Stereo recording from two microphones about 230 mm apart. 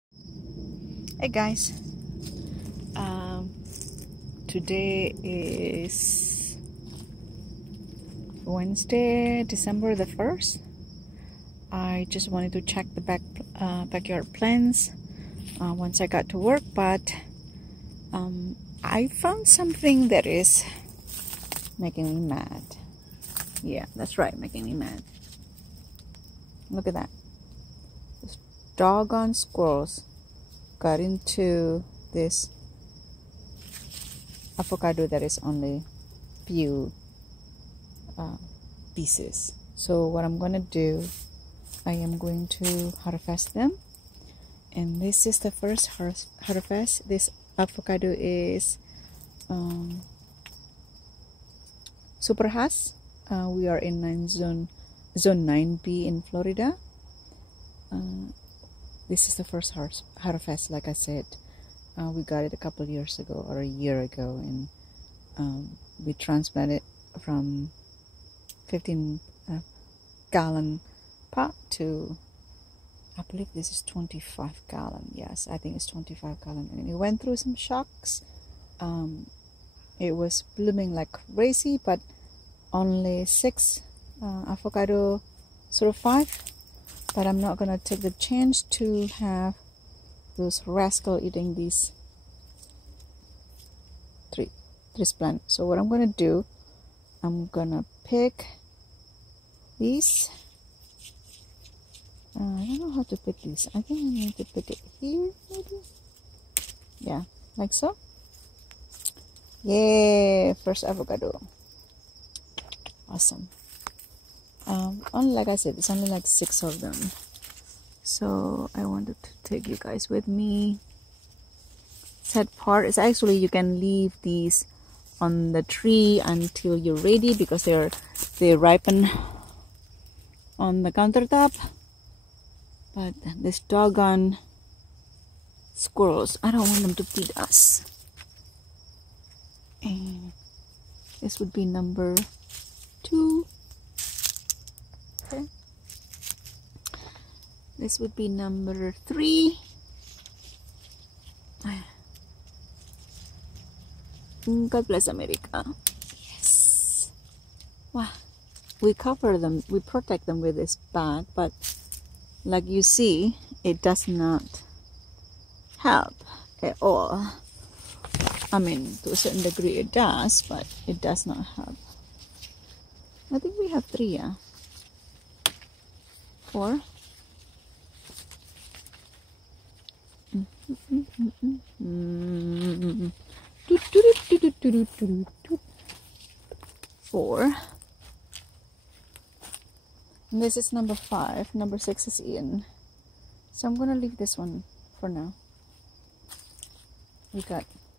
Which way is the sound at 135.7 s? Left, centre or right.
Left.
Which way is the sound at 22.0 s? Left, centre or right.
Centre.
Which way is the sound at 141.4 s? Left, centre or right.
Left.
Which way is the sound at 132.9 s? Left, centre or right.
Left.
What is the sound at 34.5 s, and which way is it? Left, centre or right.
Speech, centre.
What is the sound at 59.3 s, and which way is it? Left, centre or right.
A woman's voice, left.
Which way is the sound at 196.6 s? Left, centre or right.
Centre.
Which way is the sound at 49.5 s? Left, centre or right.
Left.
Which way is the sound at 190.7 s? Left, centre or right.
Centre.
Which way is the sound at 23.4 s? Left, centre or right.
Centre.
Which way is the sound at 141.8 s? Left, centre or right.
Centre.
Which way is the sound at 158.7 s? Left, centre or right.
Centre.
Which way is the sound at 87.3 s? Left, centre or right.
Centre.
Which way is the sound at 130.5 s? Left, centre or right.
Left.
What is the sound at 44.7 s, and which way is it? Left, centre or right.
A woman's voice, left.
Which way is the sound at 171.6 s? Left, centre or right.
Centre.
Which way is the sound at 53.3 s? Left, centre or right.
Centre.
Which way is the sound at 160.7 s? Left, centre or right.
Centre.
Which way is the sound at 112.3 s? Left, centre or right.
Centre.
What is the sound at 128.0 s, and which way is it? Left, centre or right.
Speech, centre.